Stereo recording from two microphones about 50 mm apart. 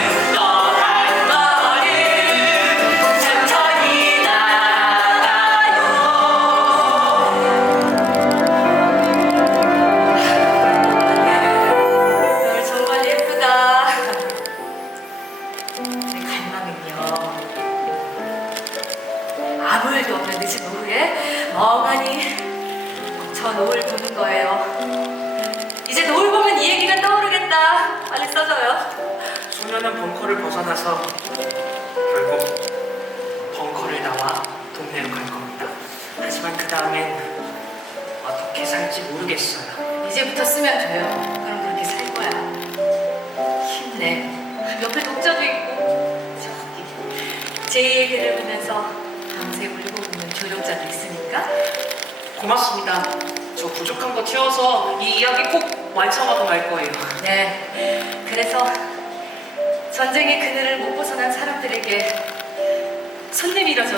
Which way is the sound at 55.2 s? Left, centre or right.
Centre.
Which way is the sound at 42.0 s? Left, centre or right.
Right.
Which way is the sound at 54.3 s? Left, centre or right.
Centre.